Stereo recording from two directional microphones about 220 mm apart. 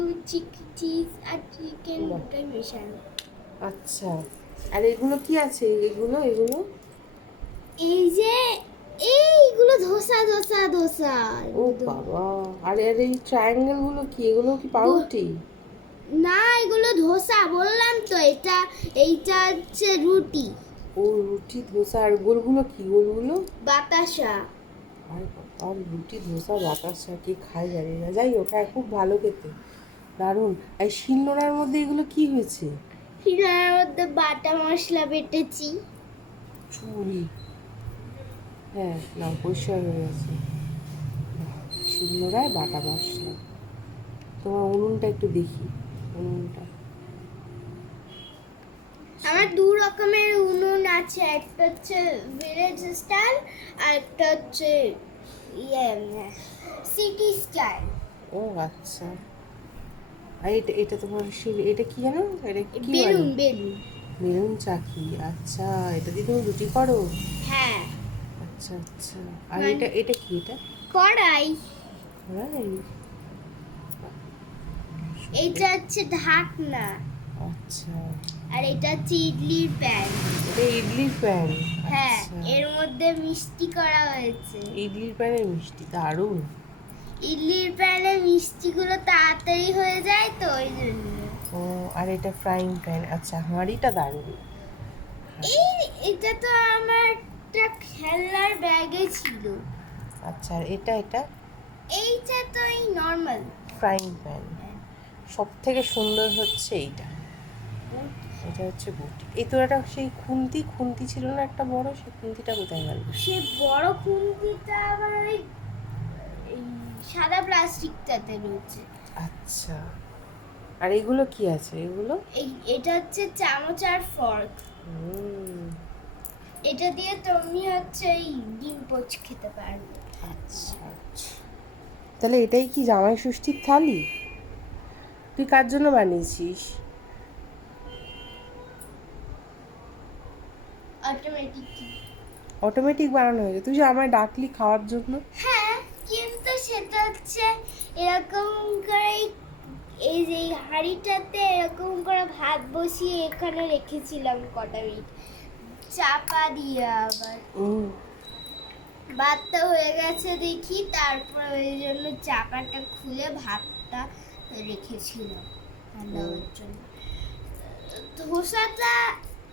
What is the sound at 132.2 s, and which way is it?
A woman's voice, 15° right (ahead or behind).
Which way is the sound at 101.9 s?
35° right (ahead or behind).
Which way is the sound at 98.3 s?
40° right (ahead or behind).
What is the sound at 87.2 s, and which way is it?
Child singing, 45° right (ahead or behind).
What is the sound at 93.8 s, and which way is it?
A woman's voice, centre (ahead or behind).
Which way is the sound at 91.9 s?
5° right (ahead or behind).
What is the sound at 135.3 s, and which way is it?
A woman's voice, 10° right (ahead or behind).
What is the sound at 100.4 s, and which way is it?
A woman's voice, 5° left (ahead or behind).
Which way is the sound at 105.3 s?
5° left (ahead or behind).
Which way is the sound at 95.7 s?
50° right (ahead or behind).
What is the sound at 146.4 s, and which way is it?
Child singing, 20° right (ahead or behind).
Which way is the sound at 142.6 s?
15° right (ahead or behind).